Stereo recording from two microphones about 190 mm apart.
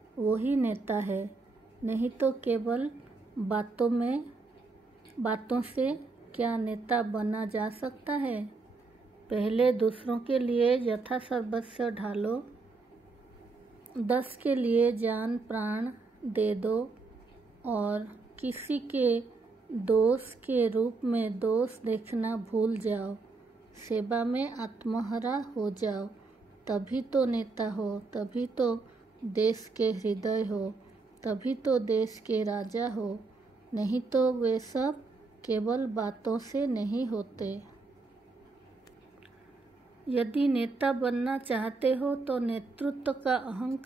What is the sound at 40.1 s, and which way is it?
A woman's voice, 5° right (ahead or behind).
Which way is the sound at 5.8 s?
10° right (ahead or behind).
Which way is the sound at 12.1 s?
5° right (ahead or behind).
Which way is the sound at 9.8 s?
30° left (ahead or behind).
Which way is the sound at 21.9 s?
10° right (ahead or behind).